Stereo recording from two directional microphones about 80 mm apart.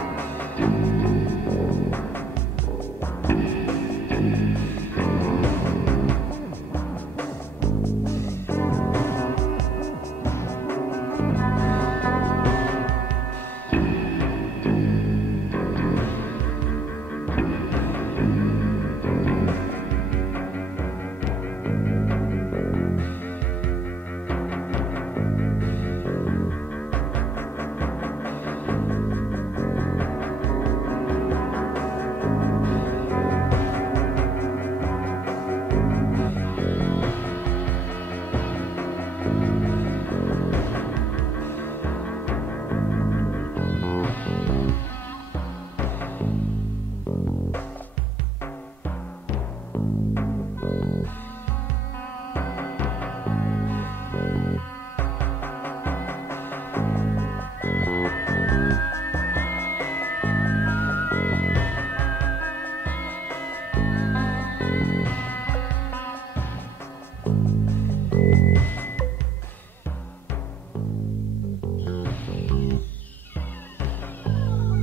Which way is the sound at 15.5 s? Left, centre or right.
Left.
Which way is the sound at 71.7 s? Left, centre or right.
Left.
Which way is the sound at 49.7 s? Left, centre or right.
Left.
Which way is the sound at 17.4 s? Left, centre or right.
Left.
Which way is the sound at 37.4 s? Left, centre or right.
Left.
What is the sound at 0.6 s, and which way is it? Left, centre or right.
Music, left.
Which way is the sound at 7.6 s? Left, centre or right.
Left.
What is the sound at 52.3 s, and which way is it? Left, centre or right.
Music, left.